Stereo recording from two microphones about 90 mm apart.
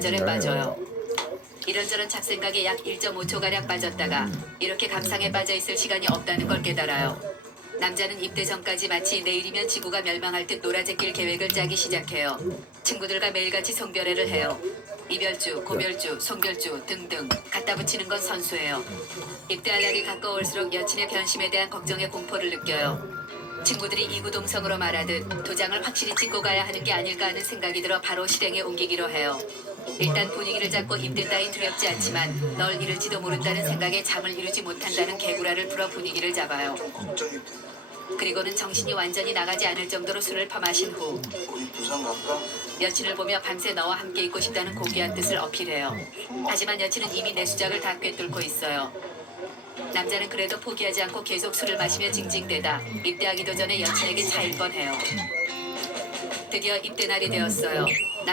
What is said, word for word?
전에 빠져요. 이런저런 잡생각에 약 일 점 오 초가량 빠졌다가 이렇게 감상에 빠져 있을 시간이 없다는 걸 깨달아요. 남자는 입대 전까지 마치 내일이면 지구가 멸망할 듯 놀아제낄 계획을 짜기 시작해요. 친구들과 매일같이 송별회를 해요. 이별주, 고별주, 송별주 등등 갖다 붙이는 건 선수예요. 입대할 날이 가까울수록 여친의 변심에 대한 걱정에 공포를 느껴요. 친구들이 이구동성으로 말하듯 도장을 확실히 찍고 가야 하는 게 아닐까 하는 생각이 들어 바로 실행에 옮기기로 해요. 일단 분위기를 잡고 입대 따윈 두렵지 않지만 널 잃을지도 모른다는 생각에 잠을 이루지 못한다는 개구라를 풀어 분위기를 잡아요. 그리고는 정신이 완전히 나가지 않을 정도로 술을 퍼마신 후 여친을 보며 밤새 너와 함께 있고 싶다는 고귀한 뜻을 어필해요. 하지만 여친은 이미 내 수작을 다 꿰뚫고 있어요. 남자는 그래도 포기하지 않고 계속 술을 마시며 징징대다 입대하기도 전에 여친에게 차일 뻔해요. 드디어 입대 날이 되었어요.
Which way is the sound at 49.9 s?
20° right (ahead or behind).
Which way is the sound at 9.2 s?
15° right (ahead or behind).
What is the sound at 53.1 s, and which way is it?
A woman's voice, 15° right (ahead or behind).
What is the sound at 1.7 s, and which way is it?
A woman's voice, 15° right (ahead or behind).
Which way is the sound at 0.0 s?
15° right (ahead or behind).